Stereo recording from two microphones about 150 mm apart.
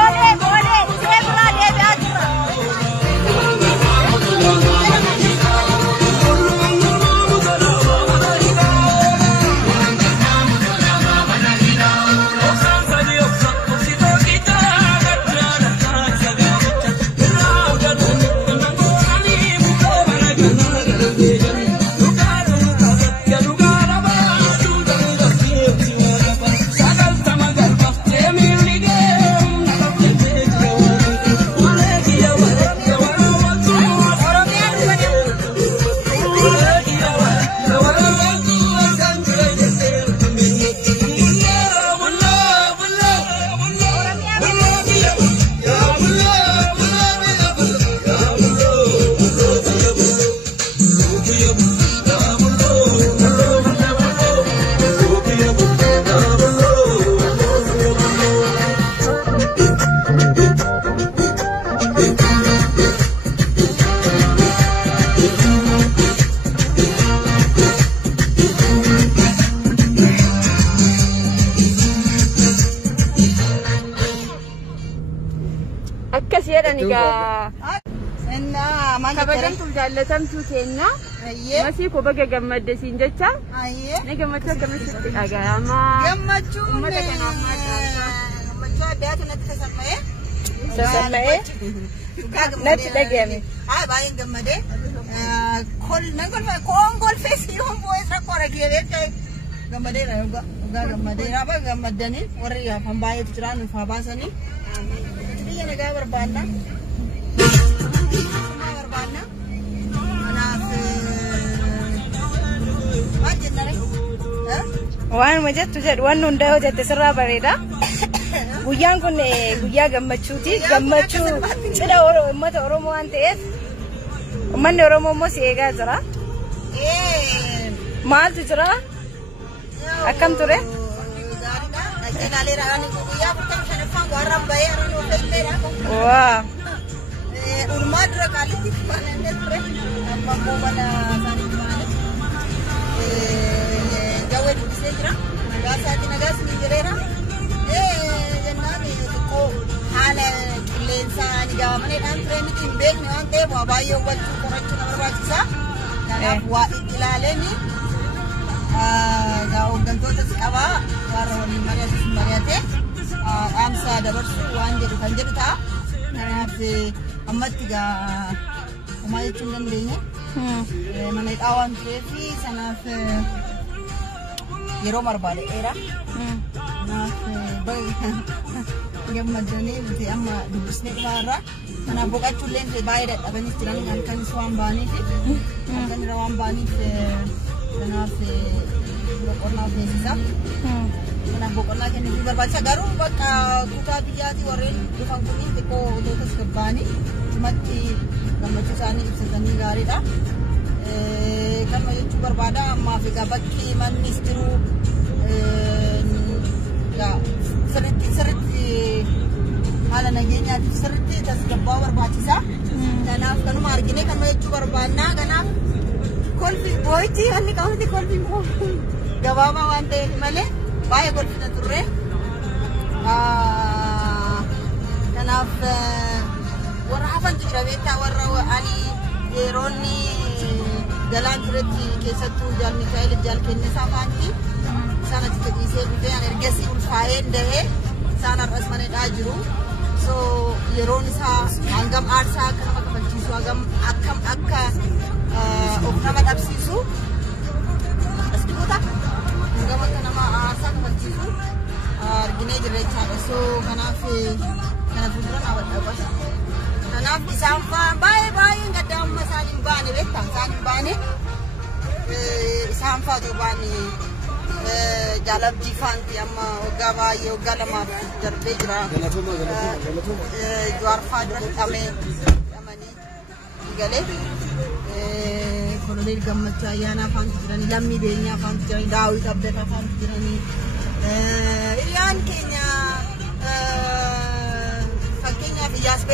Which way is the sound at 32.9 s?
20° left (ahead or behind).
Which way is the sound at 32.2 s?
5° left (ahead or behind).